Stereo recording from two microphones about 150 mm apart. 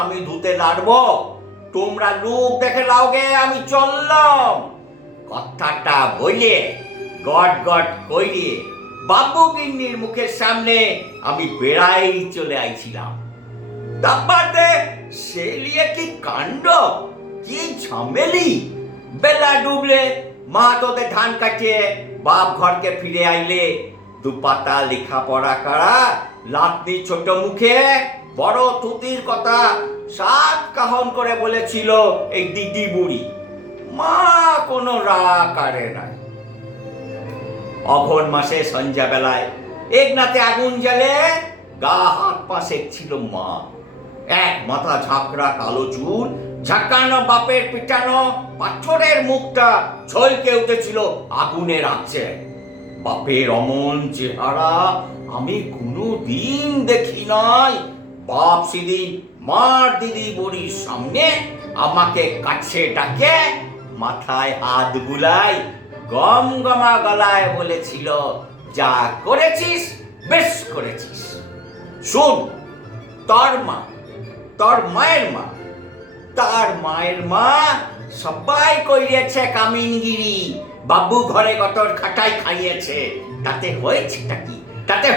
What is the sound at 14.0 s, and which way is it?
A man's voice, 20° left (ahead or behind).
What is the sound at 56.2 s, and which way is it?
A man's voice, 15° left (ahead or behind).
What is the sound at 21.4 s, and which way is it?
A man's voice, 20° left (ahead or behind).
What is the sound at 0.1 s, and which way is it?
A man's voice, 20° left (ahead or behind).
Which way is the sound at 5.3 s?
15° left (ahead or behind).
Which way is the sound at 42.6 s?
15° left (ahead or behind).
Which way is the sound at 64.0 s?
15° left (ahead or behind).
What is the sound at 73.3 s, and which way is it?
A man's voice, 15° left (ahead or behind).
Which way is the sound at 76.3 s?
15° left (ahead or behind).